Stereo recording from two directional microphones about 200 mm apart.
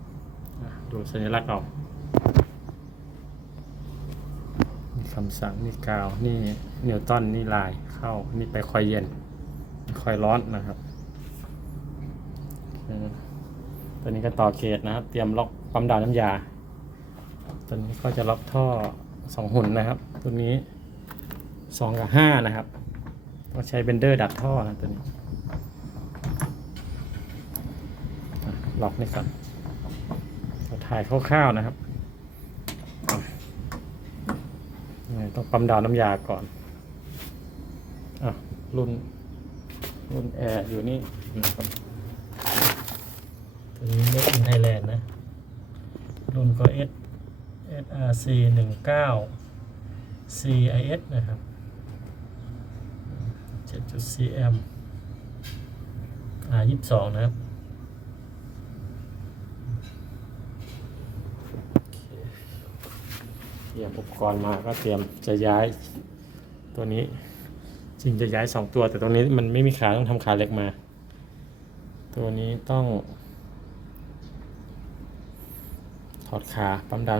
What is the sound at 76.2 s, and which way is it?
Speech, 20° right (ahead or behind).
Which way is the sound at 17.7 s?
15° right (ahead or behind).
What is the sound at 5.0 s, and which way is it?
Speech, 20° right (ahead or behind).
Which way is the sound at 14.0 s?
10° right (ahead or behind).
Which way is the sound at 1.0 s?
5° right (ahead or behind).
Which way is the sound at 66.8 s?
15° right (ahead or behind).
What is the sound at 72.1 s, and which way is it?
Speech, 20° right (ahead or behind).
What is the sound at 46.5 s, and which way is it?
Speech, centre (ahead or behind).